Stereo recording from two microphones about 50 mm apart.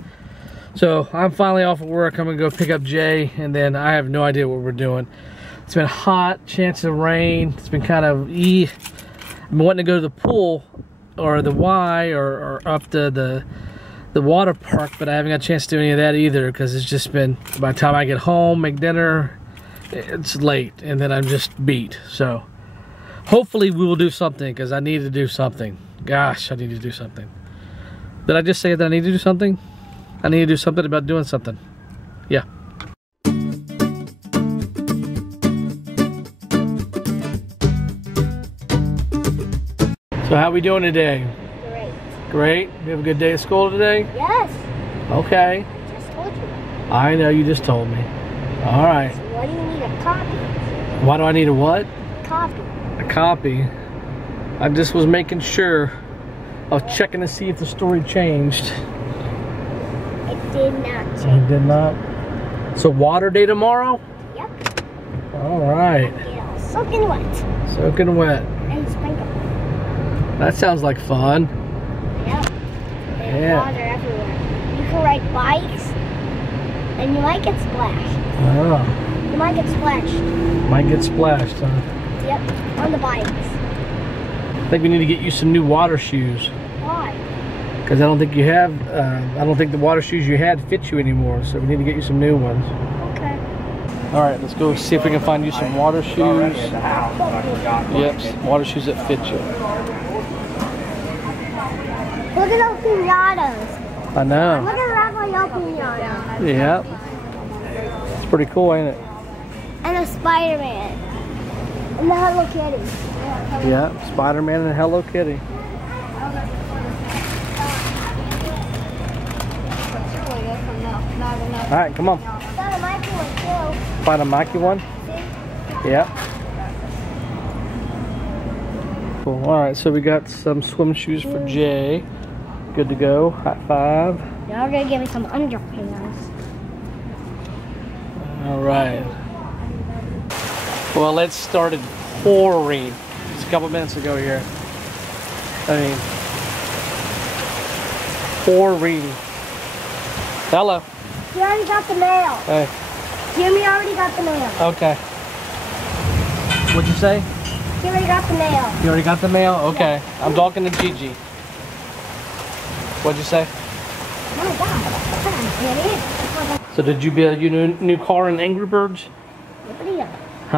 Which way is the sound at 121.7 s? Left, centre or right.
Left.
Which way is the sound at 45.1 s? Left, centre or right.
Left.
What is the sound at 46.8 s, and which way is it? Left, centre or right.
Speech, left.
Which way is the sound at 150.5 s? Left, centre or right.
Centre.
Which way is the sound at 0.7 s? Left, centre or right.
Centre.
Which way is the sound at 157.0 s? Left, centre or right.
Centre.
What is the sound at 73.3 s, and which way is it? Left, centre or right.
Speech, left.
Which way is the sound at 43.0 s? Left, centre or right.
Left.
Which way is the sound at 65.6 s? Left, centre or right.
Left.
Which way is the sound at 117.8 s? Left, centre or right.
Left.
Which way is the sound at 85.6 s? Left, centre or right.
Left.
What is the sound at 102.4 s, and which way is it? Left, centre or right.
Speech, right.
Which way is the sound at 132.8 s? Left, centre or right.
Left.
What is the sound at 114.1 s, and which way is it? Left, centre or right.
Speech, left.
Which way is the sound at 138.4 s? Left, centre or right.
Centre.